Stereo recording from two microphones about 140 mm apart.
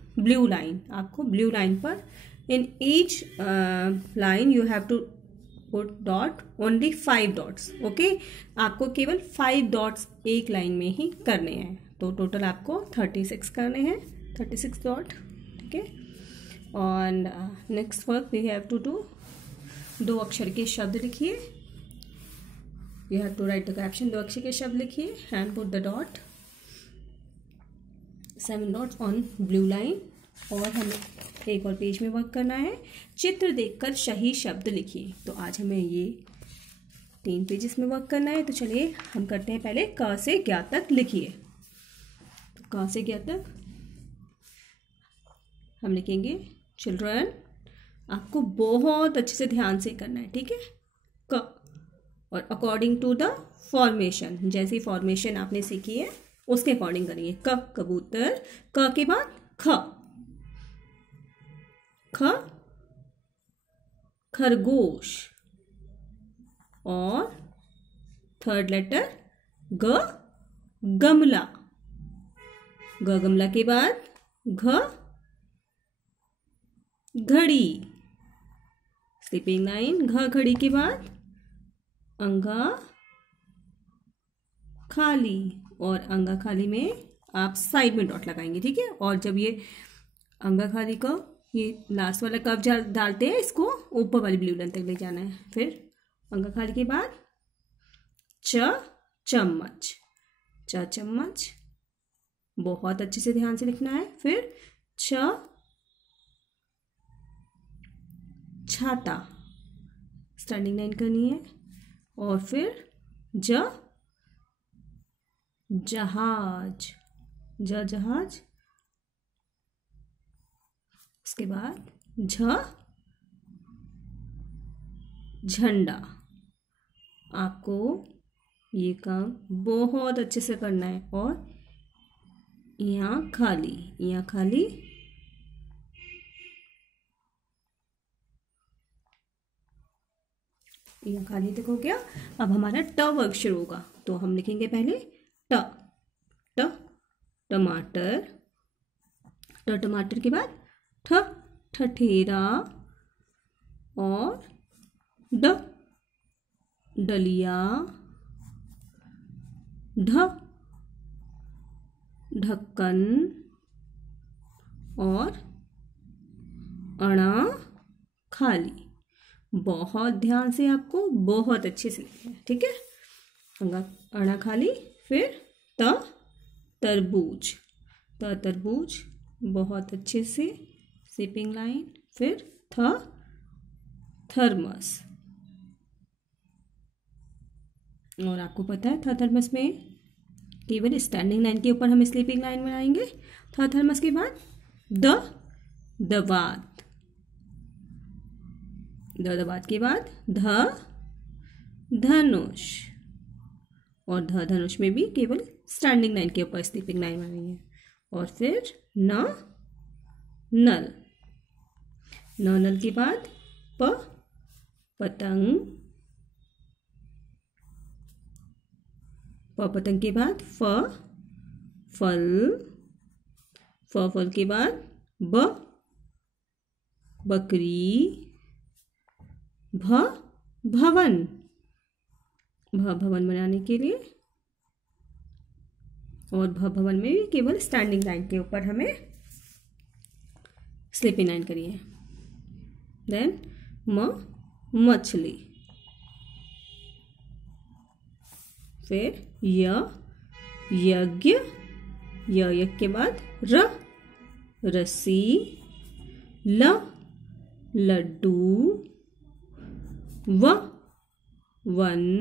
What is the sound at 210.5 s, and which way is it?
A woman's voice, 40° left (ahead or behind).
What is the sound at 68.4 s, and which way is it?
A woman's voice, 35° left (ahead or behind).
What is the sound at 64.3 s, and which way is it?
A woman's voice, 35° left (ahead or behind).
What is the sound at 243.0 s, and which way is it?
A woman's voice, 45° left (ahead or behind).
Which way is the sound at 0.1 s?
30° left (ahead or behind).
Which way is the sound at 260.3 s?
50° left (ahead or behind).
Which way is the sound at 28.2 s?
30° left (ahead or behind).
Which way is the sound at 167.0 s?
45° left (ahead or behind).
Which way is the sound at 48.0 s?
40° left (ahead or behind).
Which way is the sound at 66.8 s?
35° left (ahead or behind).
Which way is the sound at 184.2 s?
45° left (ahead or behind).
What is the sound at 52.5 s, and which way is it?
A woman's voice, 40° left (ahead or behind).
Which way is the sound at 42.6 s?
40° left (ahead or behind).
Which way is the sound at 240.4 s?
40° left (ahead or behind).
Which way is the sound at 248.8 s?
55° left (ahead or behind).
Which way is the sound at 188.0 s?
45° left (ahead or behind).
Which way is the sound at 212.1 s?
40° left (ahead or behind).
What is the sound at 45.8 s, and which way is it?
Speech, 45° left (ahead or behind).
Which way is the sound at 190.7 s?
45° left (ahead or behind).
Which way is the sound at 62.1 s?
35° left (ahead or behind).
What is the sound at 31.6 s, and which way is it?
A woman's voice, 35° left (ahead or behind).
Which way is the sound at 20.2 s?
40° left (ahead or behind).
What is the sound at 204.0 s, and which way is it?
A woman's voice, 40° left (ahead or behind).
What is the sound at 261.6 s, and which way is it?
Speech, 50° left (ahead or behind).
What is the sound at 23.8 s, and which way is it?
A woman's voice, 35° left (ahead or behind).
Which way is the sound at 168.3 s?
45° left (ahead or behind).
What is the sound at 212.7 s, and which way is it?
Speech, 55° left (ahead or behind).